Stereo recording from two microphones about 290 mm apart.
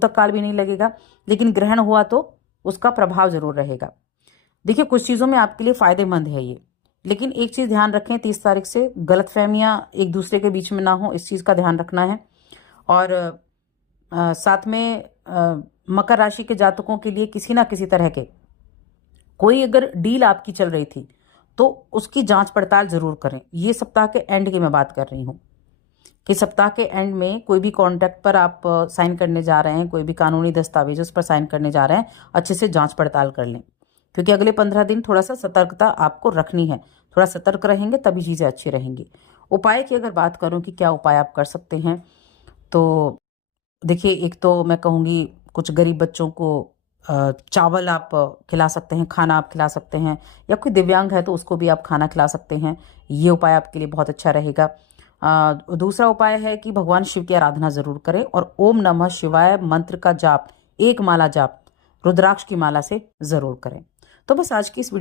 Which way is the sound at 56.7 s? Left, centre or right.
Left.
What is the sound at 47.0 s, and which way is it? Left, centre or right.
Speech, left.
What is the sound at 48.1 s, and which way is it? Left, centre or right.
Speech, left.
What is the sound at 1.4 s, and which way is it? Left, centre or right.
Speech, left.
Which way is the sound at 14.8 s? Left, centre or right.
Left.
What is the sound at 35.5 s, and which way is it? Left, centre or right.
Speech, left.